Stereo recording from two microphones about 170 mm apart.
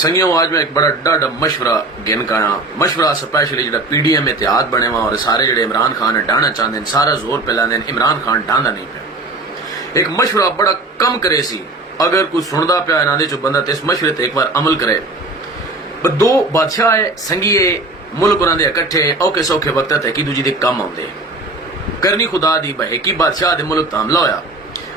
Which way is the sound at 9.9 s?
20° left (ahead or behind).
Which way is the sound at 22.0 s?
20° left (ahead or behind).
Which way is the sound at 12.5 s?
20° left (ahead or behind).